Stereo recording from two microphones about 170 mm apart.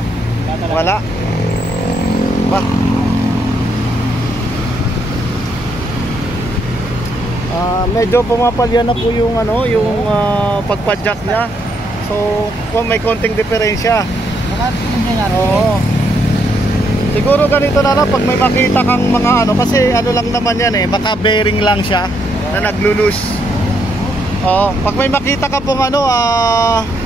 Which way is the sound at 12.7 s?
15° left (ahead or behind).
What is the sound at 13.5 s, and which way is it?
Speech, 20° left (ahead or behind).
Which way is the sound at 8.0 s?
15° left (ahead or behind).